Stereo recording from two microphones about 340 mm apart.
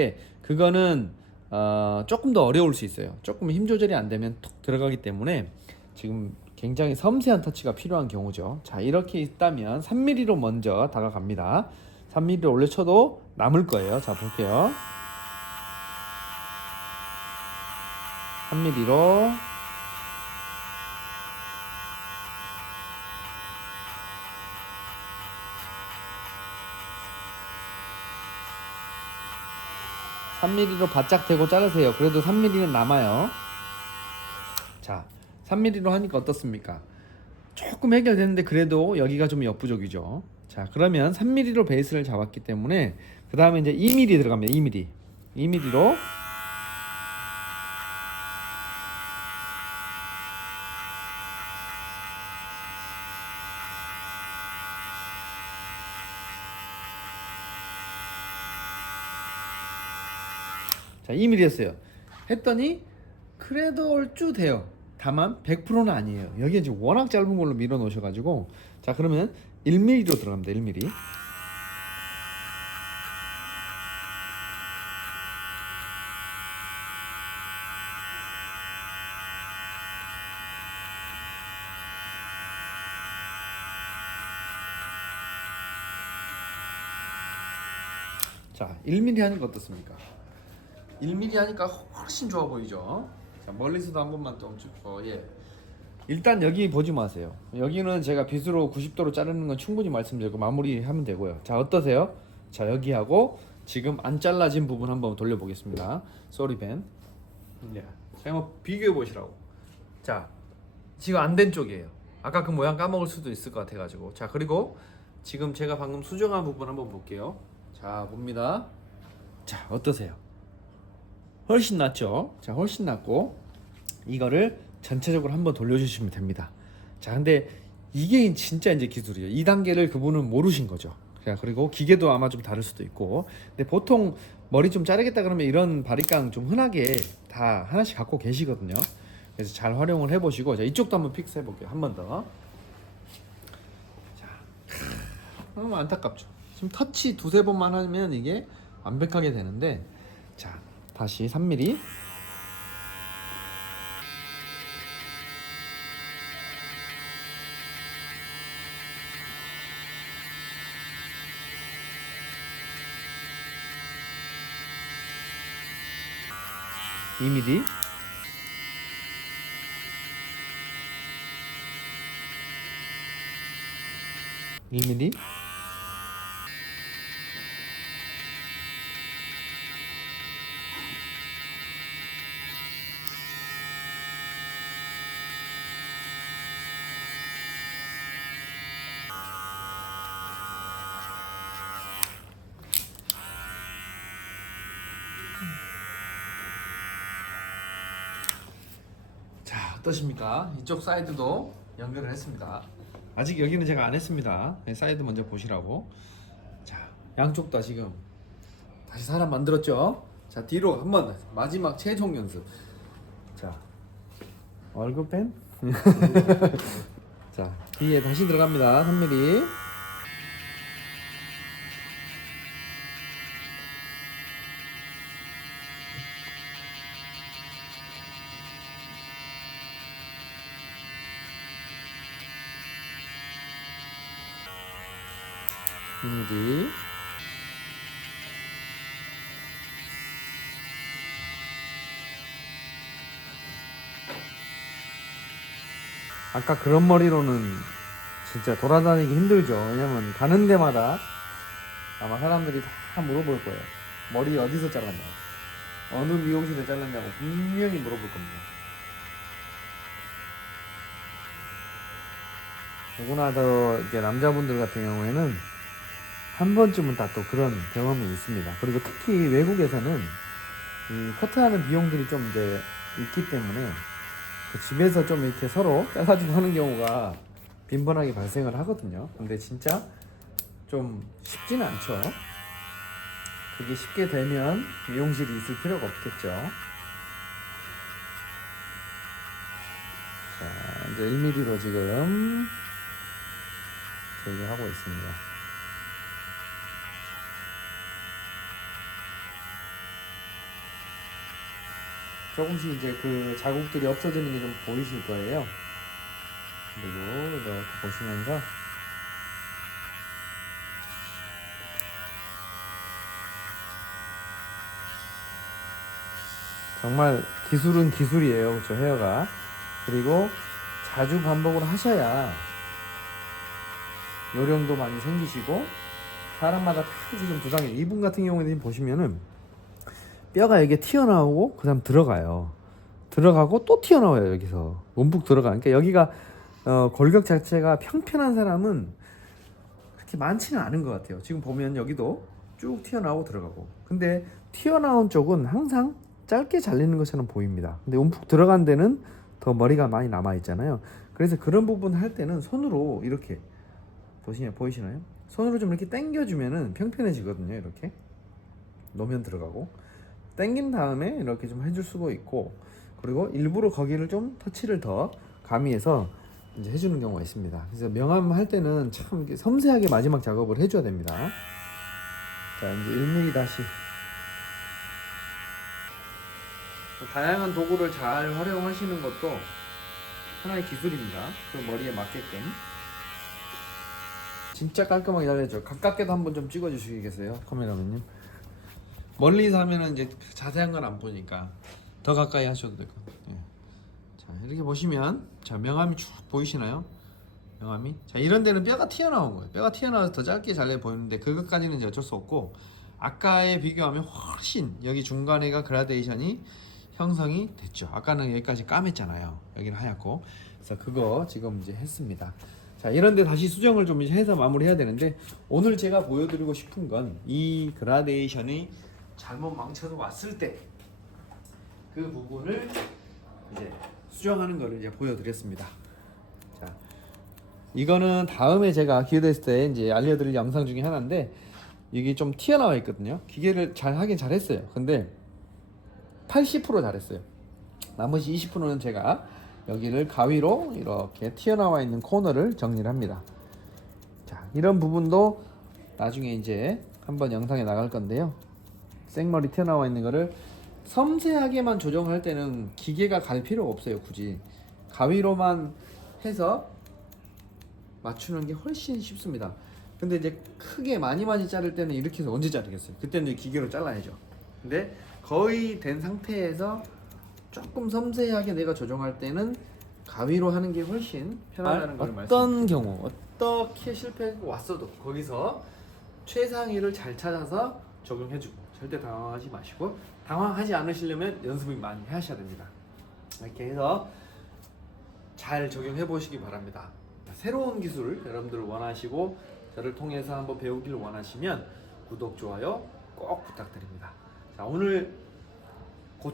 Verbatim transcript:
그거는 어, 조금 더 어려울 수 있어요. 조금 힘 조절이 안 되면 톡 들어가기 때문에 지금 굉장히 섬세한 터치가 필요한 경우죠. 자, 이렇게 있다면 삼 밀리미터로 먼저 다가갑니다. 삼 밀리미터로 올려쳐도 남을 거예요. 자, 볼게요. 삼 밀리미터로 삼 밀리미터로 바짝 대고 자르세요. 그래도 삼 밀리미터는 남아요. 자, 삼 밀리미터로 하니까 어떻습니까? 조금 해결되는데 그래도 여기가 좀 역부족이죠. 자, 그러면 삼 밀리미터로 베이스를 잡았기 때문에 그 다음에 이제 이 밀리미터 들어갑니다. 이 밀리미터 이 밀리미터로 자, 이 밀리미터였어요. 했더니 그래도 얼추 돼요. 다만 백 퍼센트는 아니에요. 여기에 지금 워낙 짧은 걸로 밀어 놓으셔가지고. 자, 그러면 일 밀리미터로 들어갑니다. 일 밀리미터. 자, 일 밀리미터 하니까 어떻습니까? 일 밀리미터 하니까 훨씬 좋아 보이죠? 자, 멀리서도 한 번만 좀 어, 예. 일단 여기 보지 마세요. 여기는 제가 빗으로 구십 도로 자르는 건 충분히 말씀드리고 마무리하면 되고요. 자, 어떠세요? 자, 여기하고 지금 안 잘라진 부분 한번 돌려보겠습니다. 소리밴. 예. 자, 한번 비교해 보시라고. 자, 지금 안 된 쪽이에요. 아까 그 모양 까먹을 수도 있을 것 같아가지고. 자, 그리고 지금 제가 방금 수정한 부분 한번 볼게요. 자, 봅니다. 자, 어떠세요? 훨씬 낫죠? 자, 훨씬 낫고 이거를 전체적으로 한번 돌려주시면 됩니다. 자, 근데 이게 진짜 이제 기술이에요. 이 단계를 그분은 모르신 거죠. 자, 그리고 기계도 아마 좀 다를 수도 있고. 근데 보통 머리 좀 자르겠다 그러면 이런 바리깡 좀 흔하게 다 하나씩 갖고 계시거든요. 그래서 잘 활용을 해보시고. 자, 이쪽도 한번 픽스 해볼게요. 한 번 더. 자, 너무 안타깝죠. 지금 터치 두세 번만 하면 이게 완벽하게 되는데. 자, 다시 삼 밀리미터. 이 밀리미터. 이 밀리미터. 어떠십니까? 이쪽 사이드도 연결을 했습니다. 아직 여기는 제가 안 했습니다. 사이드 먼저 보시라고. 자, 양쪽 다 지금 다시 사람 만들었죠? 자, 뒤로 한번 마지막 최종 연습. 자, 얼굴펜. 자, 뒤에 다시 들어갑니다. 삼 밀리미터. 이 밀리미터. 아까 그런 머리로는 진짜 돌아다니기 힘들죠. 왜냐면 가는 데마다 아마 사람들이 다 물어볼 거예요. 머리 어디서 잘랐냐고, 어느 미용실에 잘랐냐고 분명히 물어볼 겁니다. 누구나 더 이제 남자분들 같은 경우에는 한 번쯤은 다 또 그런 경험이 있습니다. 그리고 특히 외국에서는 이 커트하는 비용들이 좀 이제 있기 때문에 집에서 좀 이렇게 서로 잘라주고 하는 경우가 빈번하게 발생을 하거든요. 근데 진짜 좀 쉽지는 않죠. 그게 쉽게 되면 미용실이 있을 필요가 없겠죠. 자, 이제 일 밀리미터로 지금 제거하고 있습니다. 조금씩 이제 그 자국들이 없어지는 게 좀 보이실 거예요. 그리고 이렇게 보시면서 정말 기술은 기술이에요. 그렇죠? 헤어가. 그리고 자주 반복을 하셔야 요령도 많이 생기시고, 사람마다 다 지금 두상에 이분 같은 경우에는 보시면은 뼈가 이게 튀어나오고 그 다음 들어가요. 들어가고 또 튀어나와요. 여기서 움푹 들어가. 그러니까 여기가 어, 골격 자체가 평평한 사람은 그렇게 많지는 않은 것 같아요. 지금 보면 여기도 쭉 튀어나오고 들어가고, 근데 튀어나온 쪽은 항상 짧게 잘리는 것처럼 보입니다. 근데 움푹 들어간 데는 더 머리가 많이 남아 있잖아요. 그래서 그런 부분 할 때는 손으로 이렇게 보시나요? 보이시나요? 손으로 좀 이렇게 당겨주면은 평평해지거든요. 이렇게 놓으면 들어가고, 당긴 다음에 이렇게 좀 해줄 수가 있고, 그리고 일부러 거기를 좀 터치를 더 가미해서 이제 해주는 경우가 있습니다. 그래서 명암 할 때는 참 섬세하게 마지막 작업을 해줘야 됩니다. 자, 이제 일 밀리미터 다시. 다양한 도구를 잘 활용하시는 것도 하나의 기술입니다. 그 머리에 맞게끔. 진짜 깔끔하게 잘해줘. 가깝게도 한번 좀 찍어 주시겠어요, 카메라맨님? 멀리서 하면은 이제 자세한 건 안 보니까 더 가까이 하셔도 될 것 같아요. 네. 자, 이렇게 보시면, 자, 명암이 쭉 보이시나요? 명암이. 자, 이런 데는 뼈가 튀어나온 거예요. 뼈가 튀어나와서 더 짧게 잘려 보이는데 그것까지는 이제 어쩔 수 없고, 아까에 비교하면 훨씬 여기 중간에가 그라데이션이 형성이 됐죠. 아까는 여기까지 까맸잖아요. 여기는 하얗고. 그래서 그거 지금 이제 했습니다. 자, 이런데 다시 수정을 좀 해서 마무리해야 되는데, 오늘 제가 보여드리고 싶은 건 이 그라데이션이 잘못 망쳐서 왔을 때 그 부분을 이제 수정하는 거를 이제 보여드렸습니다. 자, 이거는 다음에 제가 기회 됐을 때 이제 알려드릴 영상 중에 하나인데, 이게 좀 튀어나와 있거든요. 기계를 잘 하긴 잘했어요. 근데 팔십 퍼센트 잘했어요. 나머지 이십 퍼센트는 제가 여기를 가위로 이렇게 튀어나와 있는 코너를 정리를 합니다. 자, 이런 부분도 나중에 이제 한번 영상에 나갈 건데요. 생머리 튀어나와 있는 거를 섬세하게만 조정할 때는 기계가 갈 필요가 없어요. 굳이 가위로만 해서 맞추는 게 훨씬 쉽습니다. 근데 이제 크게 많이 많이 자를 때는 이렇게 해서 언제 자르겠어요? 그때는 이제 기계로 잘라야죠. 근데 거의 된 상태에서 조금 섬세하게 내가 조정할 때는 가위로 하는 게 훨씬 편하다는 걸 말씀드립니다. 어떤 경우 어떻게 실패가 왔어도 거기서 최상위를 잘 찾아서 적용해주고, 절대 당황하지 마시고, 당황하지 않으시려면 연습을 많이 하셔야 됩니다. 이렇게 해서 잘 적용해 보시기 바랍니다. 새로운 기술 여러분들 원하시고 저를 통해서 한번 배우기를 원하시면 구독, 좋아요 꼭 부탁드립니다. 자, 오늘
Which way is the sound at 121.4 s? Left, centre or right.
Centre.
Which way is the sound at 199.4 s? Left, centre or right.
Right.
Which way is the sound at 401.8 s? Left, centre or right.
Centre.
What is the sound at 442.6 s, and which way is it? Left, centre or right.
Speech, centre.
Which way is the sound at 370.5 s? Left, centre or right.
Centre.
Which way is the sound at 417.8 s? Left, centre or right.
Centre.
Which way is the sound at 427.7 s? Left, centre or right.
Centre.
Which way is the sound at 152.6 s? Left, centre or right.
Centre.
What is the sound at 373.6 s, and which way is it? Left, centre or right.
Hum, centre.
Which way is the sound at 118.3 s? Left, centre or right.
Centre.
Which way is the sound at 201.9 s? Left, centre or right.
Centre.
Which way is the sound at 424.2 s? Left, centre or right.
Right.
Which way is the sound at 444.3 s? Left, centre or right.
Centre.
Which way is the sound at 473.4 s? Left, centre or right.
Centre.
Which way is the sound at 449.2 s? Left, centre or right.
Centre.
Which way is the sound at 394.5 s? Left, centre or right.
Centre.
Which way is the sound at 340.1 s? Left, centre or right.
Centre.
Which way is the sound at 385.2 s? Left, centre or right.
Centre.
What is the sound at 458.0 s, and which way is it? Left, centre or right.
Speech, centre.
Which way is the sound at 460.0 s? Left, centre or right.
Centre.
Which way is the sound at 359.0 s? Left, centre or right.
Centre.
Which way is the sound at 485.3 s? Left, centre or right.
Centre.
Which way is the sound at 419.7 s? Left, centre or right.
Centre.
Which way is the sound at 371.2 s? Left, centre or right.
Centre.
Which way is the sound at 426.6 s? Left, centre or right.
Right.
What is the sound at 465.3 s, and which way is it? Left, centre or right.
Speech, centre.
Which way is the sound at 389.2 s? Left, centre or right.
Centre.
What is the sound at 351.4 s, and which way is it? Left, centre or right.
Speech, centre.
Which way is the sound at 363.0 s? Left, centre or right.
Centre.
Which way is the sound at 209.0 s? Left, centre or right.
Centre.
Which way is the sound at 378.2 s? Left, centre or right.
Centre.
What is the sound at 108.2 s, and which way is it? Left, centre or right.
A man's voice, centre.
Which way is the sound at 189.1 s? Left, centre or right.
Centre.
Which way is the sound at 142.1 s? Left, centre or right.
Centre.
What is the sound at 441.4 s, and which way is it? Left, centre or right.
Speech, centre.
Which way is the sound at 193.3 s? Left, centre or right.
Centre.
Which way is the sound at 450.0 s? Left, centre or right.
Centre.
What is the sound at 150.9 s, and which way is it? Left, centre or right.
Speech, centre.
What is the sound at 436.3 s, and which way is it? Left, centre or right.
Speech, centre.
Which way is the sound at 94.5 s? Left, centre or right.
Centre.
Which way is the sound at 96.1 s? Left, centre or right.
Right.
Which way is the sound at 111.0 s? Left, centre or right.
Centre.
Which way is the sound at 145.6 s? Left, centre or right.
Right.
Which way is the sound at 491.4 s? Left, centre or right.
Centre.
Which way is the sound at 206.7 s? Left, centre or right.
Centre.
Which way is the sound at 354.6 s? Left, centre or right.
Centre.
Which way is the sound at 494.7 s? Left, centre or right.
Centre.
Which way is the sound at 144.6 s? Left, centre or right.
Right.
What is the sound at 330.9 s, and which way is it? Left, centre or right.
Speech, centre.